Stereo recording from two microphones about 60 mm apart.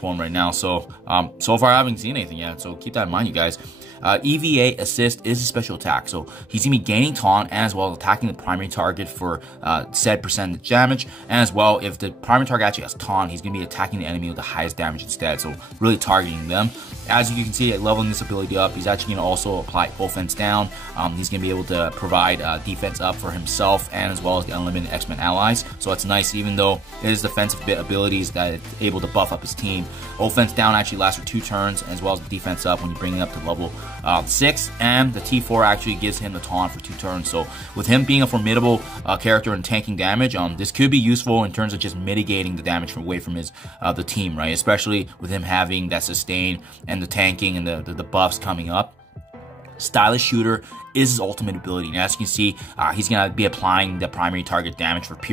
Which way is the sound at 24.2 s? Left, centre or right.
Right.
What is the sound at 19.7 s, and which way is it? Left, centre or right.
Speech, right.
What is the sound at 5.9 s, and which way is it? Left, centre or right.
Speech, right.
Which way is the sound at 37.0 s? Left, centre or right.
Right.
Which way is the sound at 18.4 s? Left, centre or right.
Right.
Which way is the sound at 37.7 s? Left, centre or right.
Centre.